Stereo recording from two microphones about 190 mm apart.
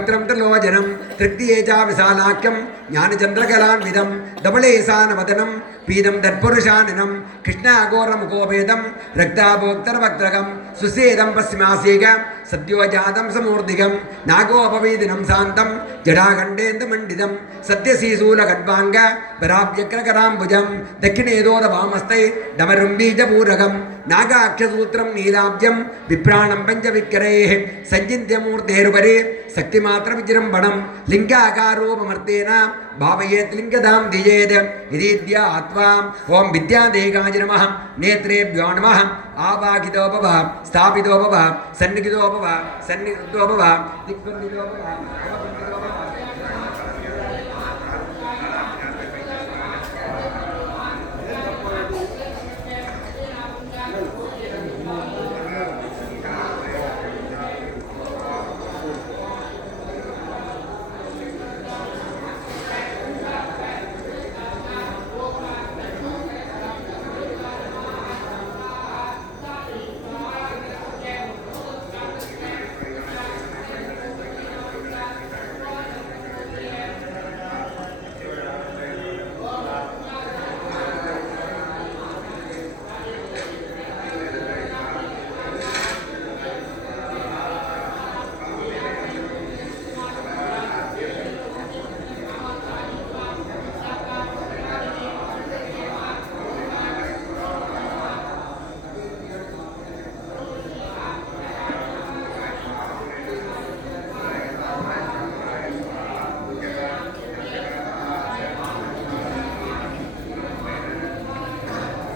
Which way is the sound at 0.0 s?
60° right (ahead or behind).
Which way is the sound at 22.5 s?
60° right (ahead or behind).